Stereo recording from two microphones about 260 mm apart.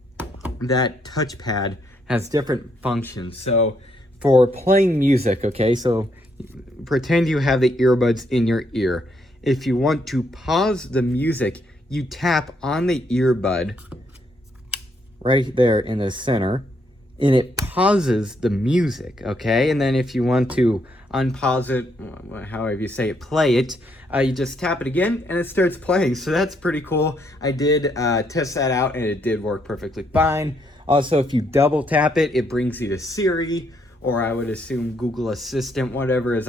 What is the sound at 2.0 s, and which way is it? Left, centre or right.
Speech, centre.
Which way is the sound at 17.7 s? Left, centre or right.
Centre.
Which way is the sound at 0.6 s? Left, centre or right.
Centre.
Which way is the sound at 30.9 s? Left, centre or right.
Centre.